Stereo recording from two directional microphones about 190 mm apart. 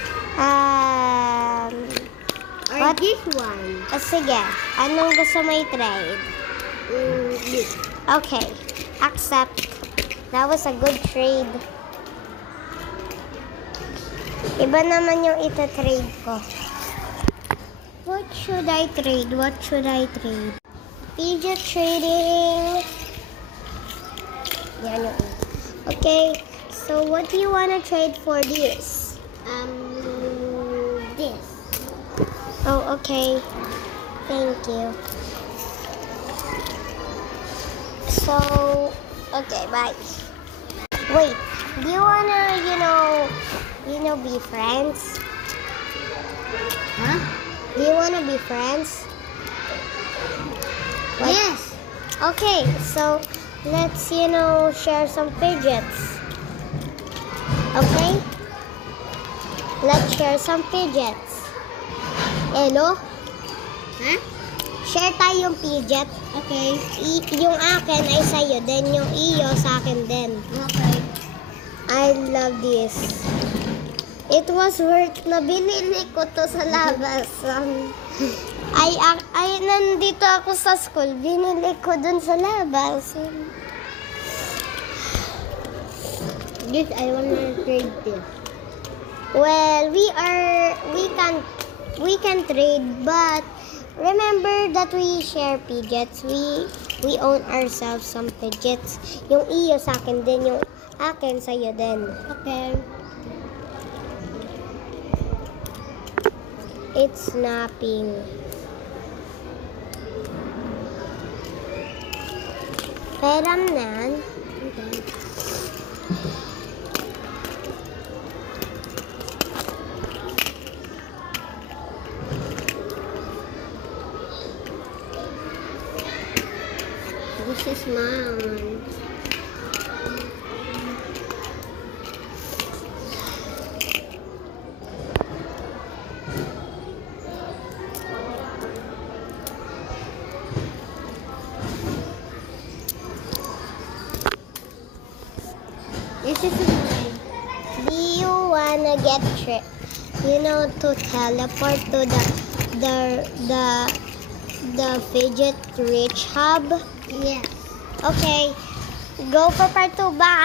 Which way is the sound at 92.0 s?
5° right (ahead or behind).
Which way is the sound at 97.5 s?
20° left (ahead or behind).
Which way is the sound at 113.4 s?
20° left (ahead or behind).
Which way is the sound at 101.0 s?
5° left (ahead or behind).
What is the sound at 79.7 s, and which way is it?
A child's voice, 20° left (ahead or behind).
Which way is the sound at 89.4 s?
10° left (ahead or behind).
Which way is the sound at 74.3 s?
20° left (ahead or behind).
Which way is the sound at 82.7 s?
10° right (ahead or behind).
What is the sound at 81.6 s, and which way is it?
A child's voice, 5° left (ahead or behind).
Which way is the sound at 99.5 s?
Centre (ahead or behind).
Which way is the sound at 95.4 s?
5° left (ahead or behind).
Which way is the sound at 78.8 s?
5° left (ahead or behind).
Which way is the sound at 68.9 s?
10° left (ahead or behind).